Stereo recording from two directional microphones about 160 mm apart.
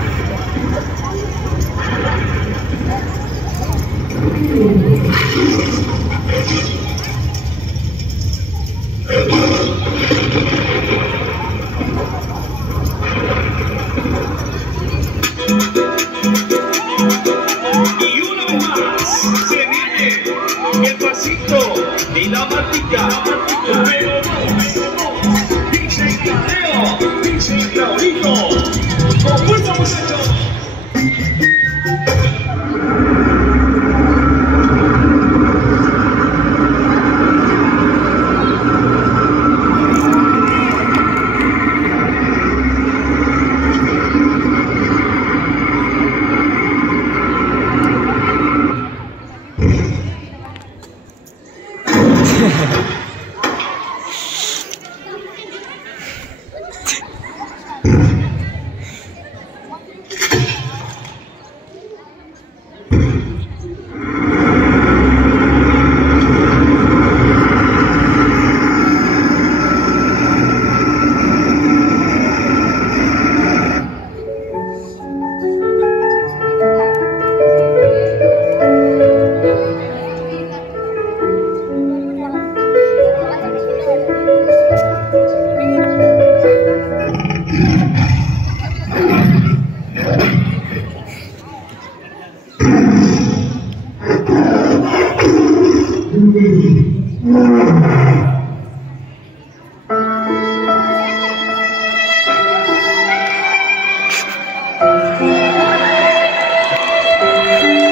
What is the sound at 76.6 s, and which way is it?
Music, 35° right (ahead or behind).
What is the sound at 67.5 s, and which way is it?
Vehicle, 15° right (ahead or behind).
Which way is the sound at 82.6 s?
40° right (ahead or behind).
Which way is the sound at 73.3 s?
45° right (ahead or behind).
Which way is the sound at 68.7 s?
35° right (ahead or behind).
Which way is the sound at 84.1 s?
40° right (ahead or behind).